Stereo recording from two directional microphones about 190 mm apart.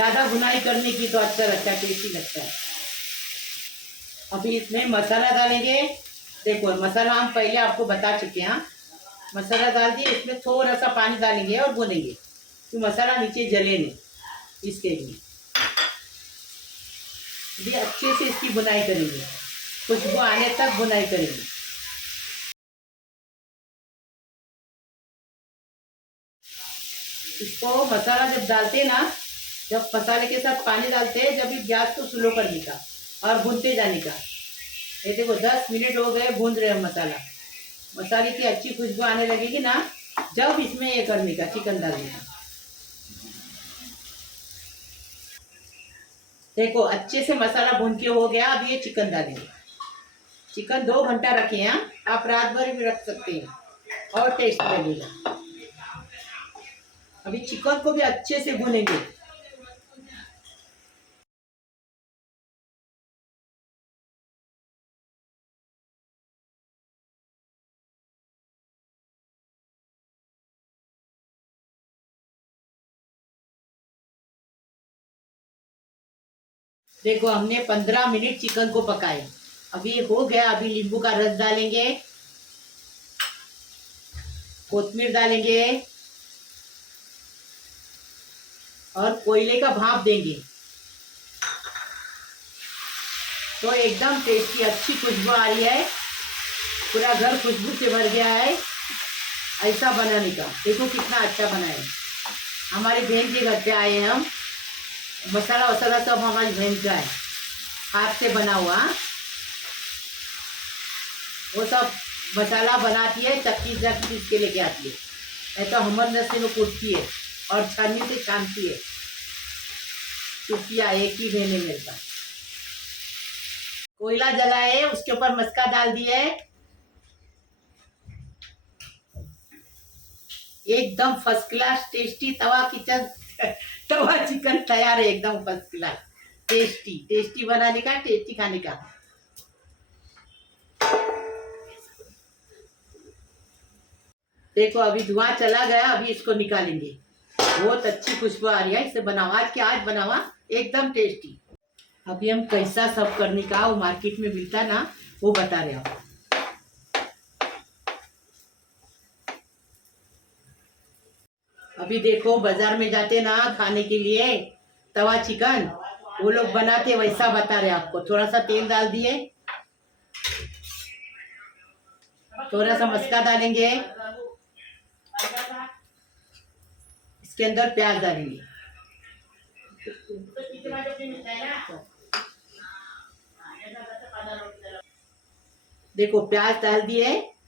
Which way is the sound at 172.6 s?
15° right (ahead or behind).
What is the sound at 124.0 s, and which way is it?
Speech, 20° right (ahead or behind).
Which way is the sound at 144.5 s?
20° right (ahead or behind).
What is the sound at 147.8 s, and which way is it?
A woman's voice, 15° right (ahead or behind).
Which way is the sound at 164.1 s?
20° right (ahead or behind).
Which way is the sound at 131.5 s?
20° right (ahead or behind).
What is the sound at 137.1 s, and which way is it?
Speech, 20° right (ahead or behind).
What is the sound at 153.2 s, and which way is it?
A woman's voice, 20° right (ahead or behind).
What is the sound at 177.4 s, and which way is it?
Speech, 20° right (ahead or behind).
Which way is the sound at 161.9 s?
20° right (ahead or behind).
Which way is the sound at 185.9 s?
15° right (ahead or behind).